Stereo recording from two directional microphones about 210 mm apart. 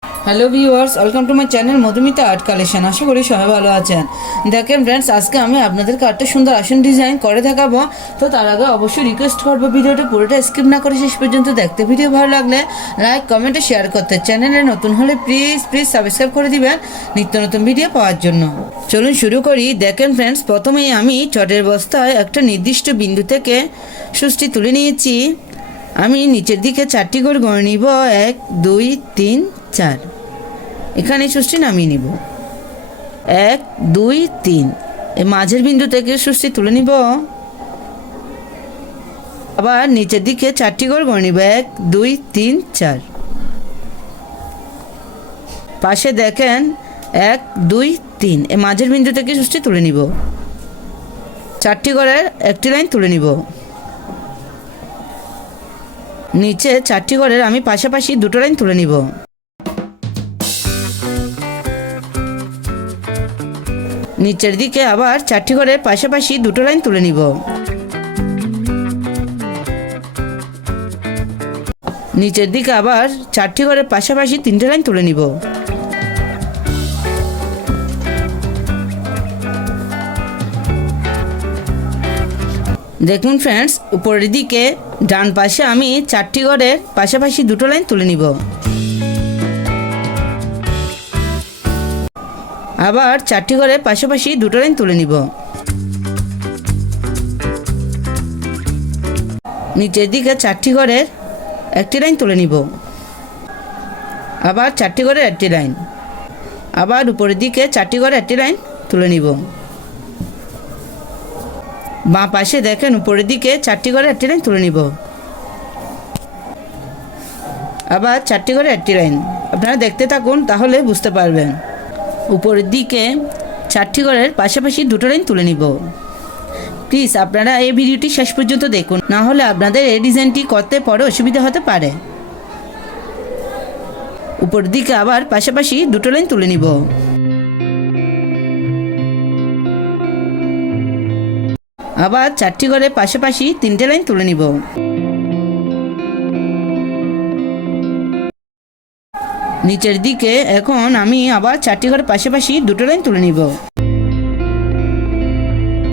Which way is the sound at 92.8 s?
50° left (ahead or behind).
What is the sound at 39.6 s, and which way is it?
Speech, 50° left (ahead or behind).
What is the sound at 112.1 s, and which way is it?
A woman's voice, 50° left (ahead or behind).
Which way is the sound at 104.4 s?
50° left (ahead or behind).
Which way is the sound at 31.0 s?
45° left (ahead or behind).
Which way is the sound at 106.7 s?
50° left (ahead or behind).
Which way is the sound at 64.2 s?
50° left (ahead or behind).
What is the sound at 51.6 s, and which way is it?
Speech, 50° left (ahead or behind).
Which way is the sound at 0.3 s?
50° left (ahead or behind).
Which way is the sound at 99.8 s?
45° left (ahead or behind).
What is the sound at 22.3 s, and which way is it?
Speech, 40° left (ahead or behind).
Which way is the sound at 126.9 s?
50° left (ahead or behind).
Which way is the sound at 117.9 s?
50° left (ahead or behind).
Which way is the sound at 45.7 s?
50° left (ahead or behind).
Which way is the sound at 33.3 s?
50° left (ahead or behind).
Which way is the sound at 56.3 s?
50° left (ahead or behind).